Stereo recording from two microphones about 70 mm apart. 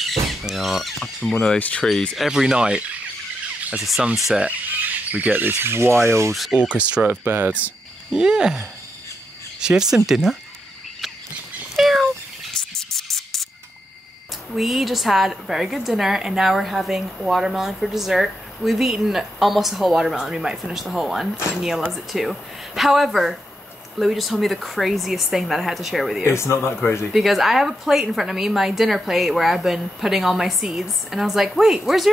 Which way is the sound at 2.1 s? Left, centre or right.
Centre.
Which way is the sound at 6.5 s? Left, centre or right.
Centre.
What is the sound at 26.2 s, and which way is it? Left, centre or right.
Speech, left.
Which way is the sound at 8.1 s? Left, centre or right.
Centre.